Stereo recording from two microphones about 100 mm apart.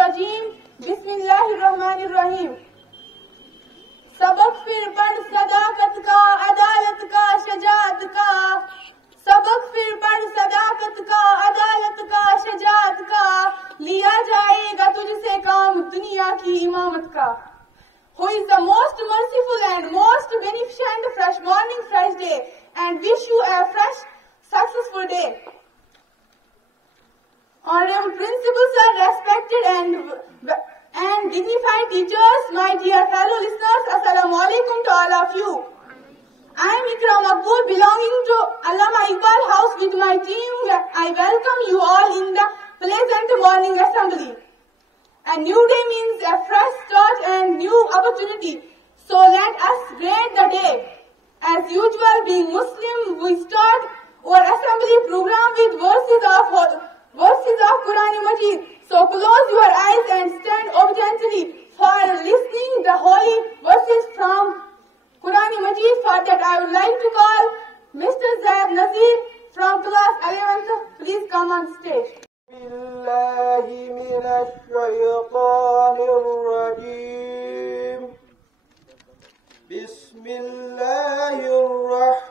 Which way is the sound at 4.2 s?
30° left (ahead or behind).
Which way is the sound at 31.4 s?
30° left (ahead or behind).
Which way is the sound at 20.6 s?
35° left (ahead or behind).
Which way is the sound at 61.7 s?
30° left (ahead or behind).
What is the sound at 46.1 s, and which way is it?
A woman's voice, 30° left (ahead or behind).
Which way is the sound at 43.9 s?
30° left (ahead or behind).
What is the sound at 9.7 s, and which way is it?
A woman's voice, 30° left (ahead or behind).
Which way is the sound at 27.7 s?
30° left (ahead or behind).